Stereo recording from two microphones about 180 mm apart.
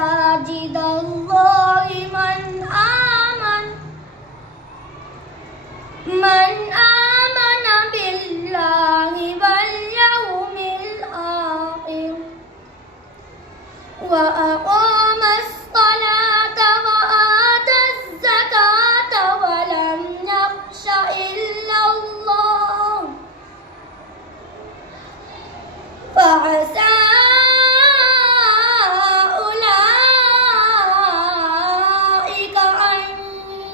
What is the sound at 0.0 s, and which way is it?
Female singing, 10° right (ahead or behind).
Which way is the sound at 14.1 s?
20° right (ahead or behind).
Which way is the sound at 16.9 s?
20° right (ahead or behind).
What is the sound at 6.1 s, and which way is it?
Child singing, 10° right (ahead or behind).